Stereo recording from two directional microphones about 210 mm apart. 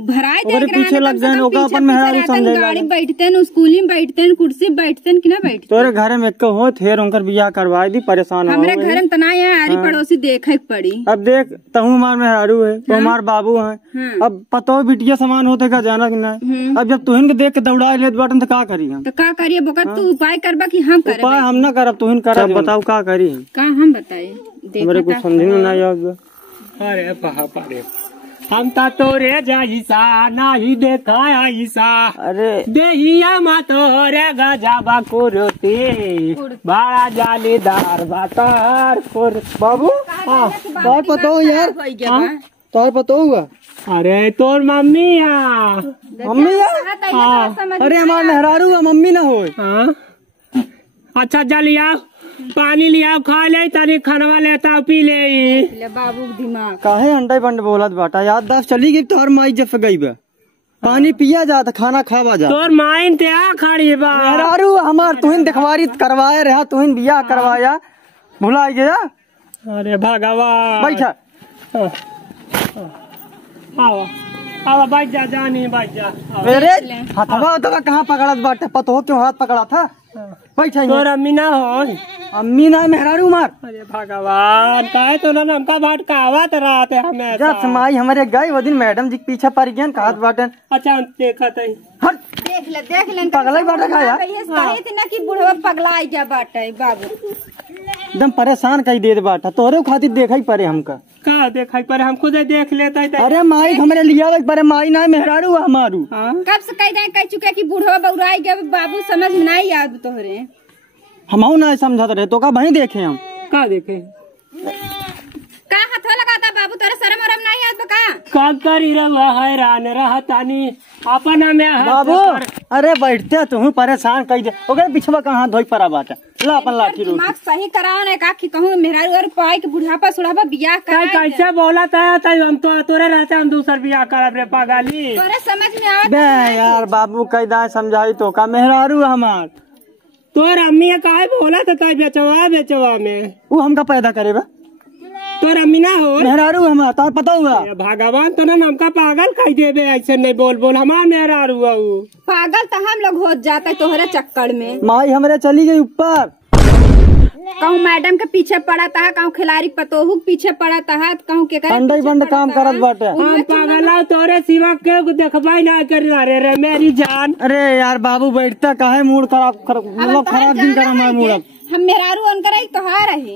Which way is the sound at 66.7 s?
10° right (ahead or behind).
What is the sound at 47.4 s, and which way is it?
Speech, 40° right (ahead or behind).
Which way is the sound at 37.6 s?
15° left (ahead or behind).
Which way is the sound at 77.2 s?
15° left (ahead or behind).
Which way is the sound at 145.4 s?
45° right (ahead or behind).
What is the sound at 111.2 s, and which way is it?
Speech, 30° right (ahead or behind).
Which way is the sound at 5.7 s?
15° right (ahead or behind).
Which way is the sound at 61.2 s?
15° right (ahead or behind).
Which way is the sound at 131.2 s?
55° right (ahead or behind).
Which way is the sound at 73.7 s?
35° right (ahead or behind).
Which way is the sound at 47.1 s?
25° right (ahead or behind).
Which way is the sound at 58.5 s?
40° right (ahead or behind).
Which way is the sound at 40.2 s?
30° right (ahead or behind).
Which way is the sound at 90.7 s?
35° right (ahead or behind).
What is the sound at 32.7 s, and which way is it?
Speech, 55° right (ahead or behind).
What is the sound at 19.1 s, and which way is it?
A woman's voice, 35° left (ahead or behind).